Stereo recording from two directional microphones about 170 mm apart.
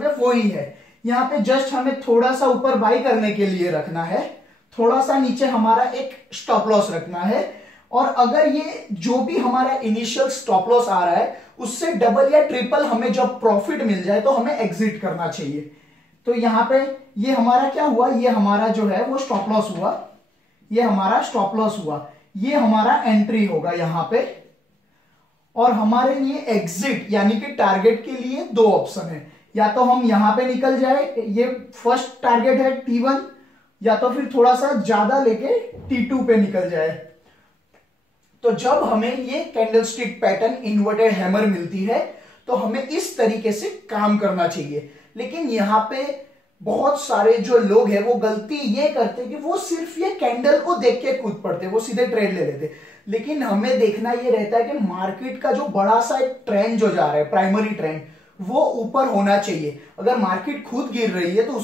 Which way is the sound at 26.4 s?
Centre (ahead or behind).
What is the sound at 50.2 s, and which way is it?
Speech, 5° right (ahead or behind).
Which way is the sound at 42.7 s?
Centre (ahead or behind).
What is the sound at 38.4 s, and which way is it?
Speech, centre (ahead or behind).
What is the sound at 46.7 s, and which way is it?
Speech, 5° right (ahead or behind).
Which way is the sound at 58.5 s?
5° right (ahead or behind).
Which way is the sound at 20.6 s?
Centre (ahead or behind).